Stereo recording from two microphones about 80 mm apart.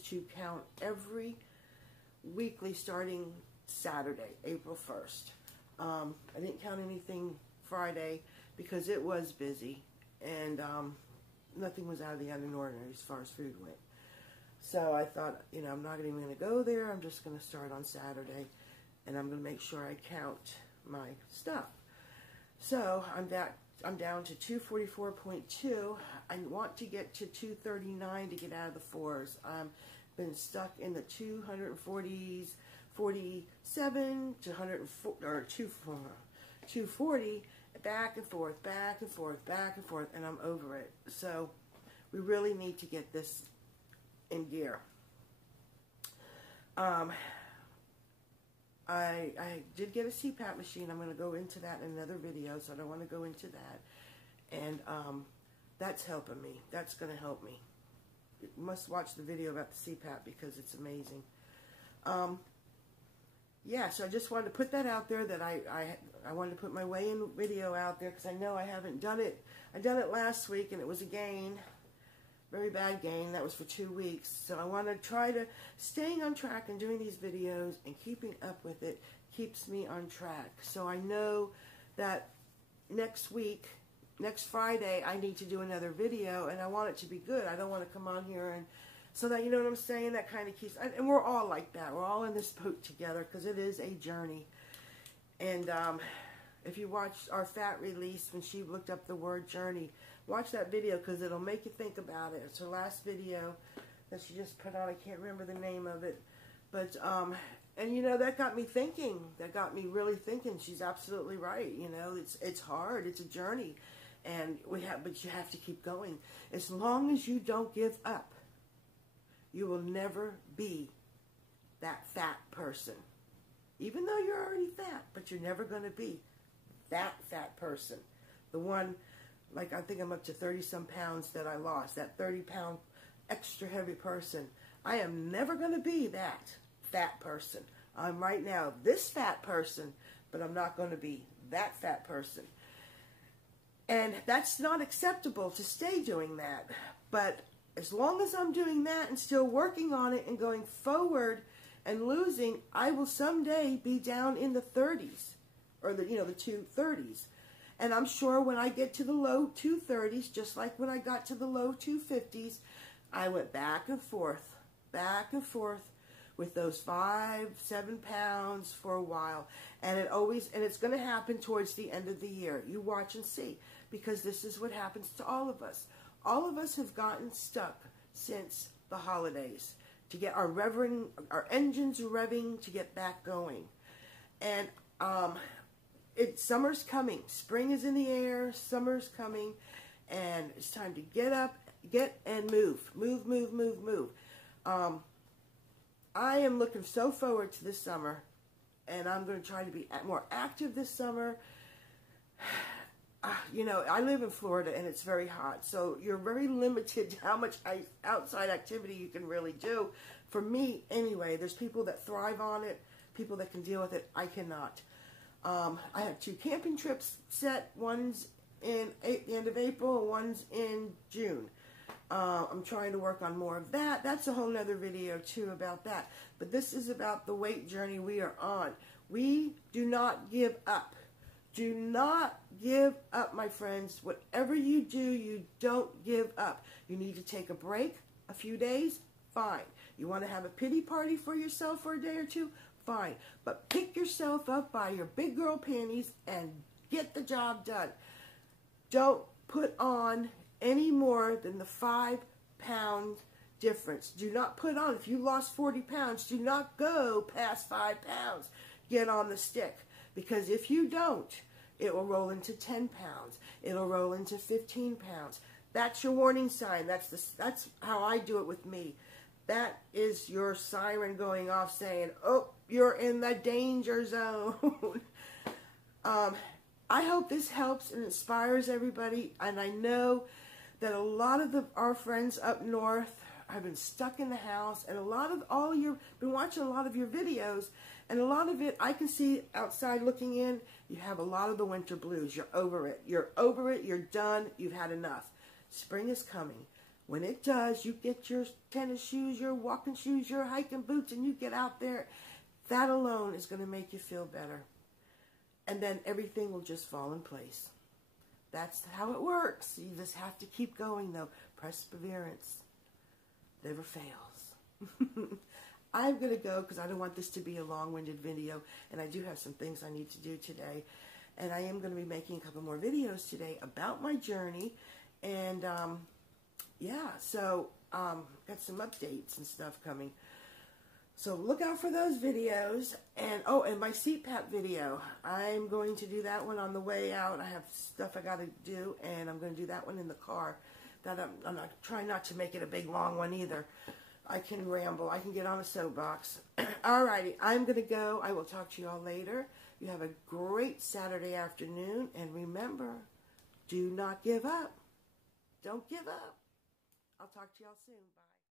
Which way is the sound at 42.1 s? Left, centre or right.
Left.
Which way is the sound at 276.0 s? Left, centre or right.
Left.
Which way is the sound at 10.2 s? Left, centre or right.
Left.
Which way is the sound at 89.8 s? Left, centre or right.
Centre.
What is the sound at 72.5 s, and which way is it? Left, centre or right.
Speech, left.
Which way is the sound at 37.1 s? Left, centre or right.
Left.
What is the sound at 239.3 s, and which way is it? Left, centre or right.
Speech, centre.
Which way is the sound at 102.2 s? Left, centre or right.
Left.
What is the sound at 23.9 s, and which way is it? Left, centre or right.
Speech, left.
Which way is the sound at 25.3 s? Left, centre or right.
Left.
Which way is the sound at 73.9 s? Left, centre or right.
Left.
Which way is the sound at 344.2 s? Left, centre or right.
Left.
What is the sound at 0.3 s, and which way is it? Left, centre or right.
A man's voice, left.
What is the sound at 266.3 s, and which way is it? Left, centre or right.
A woman's voice, left.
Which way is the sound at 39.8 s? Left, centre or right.
Left.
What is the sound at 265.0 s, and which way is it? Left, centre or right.
A woman's voice, left.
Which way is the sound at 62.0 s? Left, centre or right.
Left.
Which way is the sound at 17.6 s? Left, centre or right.
Left.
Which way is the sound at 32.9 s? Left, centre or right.
Left.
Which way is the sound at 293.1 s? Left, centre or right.
Left.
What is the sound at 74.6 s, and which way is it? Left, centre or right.
Speech, left.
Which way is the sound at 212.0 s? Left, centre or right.
Left.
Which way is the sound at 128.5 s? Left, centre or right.
Left.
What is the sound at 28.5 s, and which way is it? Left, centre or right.
Speech, left.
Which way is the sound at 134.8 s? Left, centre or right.
Left.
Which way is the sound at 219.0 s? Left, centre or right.
Left.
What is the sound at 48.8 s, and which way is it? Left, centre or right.
Speech, left.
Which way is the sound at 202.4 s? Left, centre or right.
Left.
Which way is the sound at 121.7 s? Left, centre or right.
Left.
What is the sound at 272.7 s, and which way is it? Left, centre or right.
Speech, left.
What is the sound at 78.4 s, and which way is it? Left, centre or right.
Speech, left.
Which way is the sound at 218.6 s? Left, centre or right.
Left.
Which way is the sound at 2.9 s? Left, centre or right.
Left.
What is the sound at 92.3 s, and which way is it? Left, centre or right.
Speech, left.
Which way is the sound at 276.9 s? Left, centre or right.
Left.